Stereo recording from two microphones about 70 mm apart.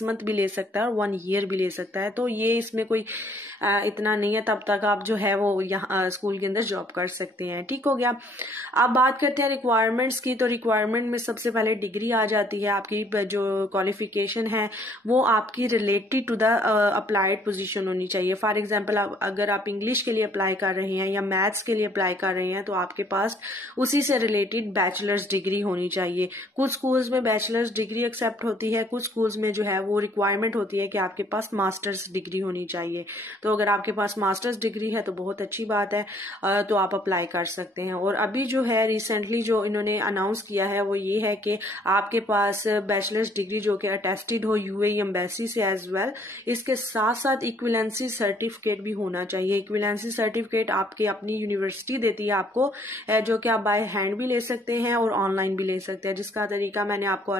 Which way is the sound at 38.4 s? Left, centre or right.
Right.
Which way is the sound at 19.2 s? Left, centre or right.
Right.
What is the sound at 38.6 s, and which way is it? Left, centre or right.
A woman's voice, right.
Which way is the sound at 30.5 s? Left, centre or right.
Right.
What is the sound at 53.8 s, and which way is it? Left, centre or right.
A woman's voice, right.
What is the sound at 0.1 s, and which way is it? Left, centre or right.
A woman's voice, right.